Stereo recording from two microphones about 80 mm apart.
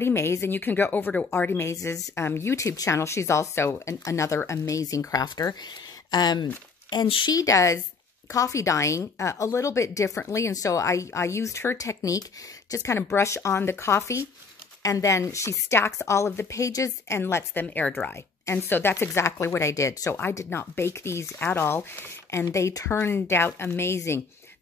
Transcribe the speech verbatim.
Artie Mays, and you can go over to Artie Mays' um, YouTube channel. She's also an, another amazing crafter. Um, and she does coffee dyeing uh, a little bit differently. And so I, I used her technique, just kind of brush on the coffee, and then she stacks all of the pages and lets them air dry. And so that's exactly what I did. So I did not bake these at all, and they turned out amazing.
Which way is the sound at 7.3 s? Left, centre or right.
Left.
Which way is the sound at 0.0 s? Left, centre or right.
Left.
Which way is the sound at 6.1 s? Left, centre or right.
Left.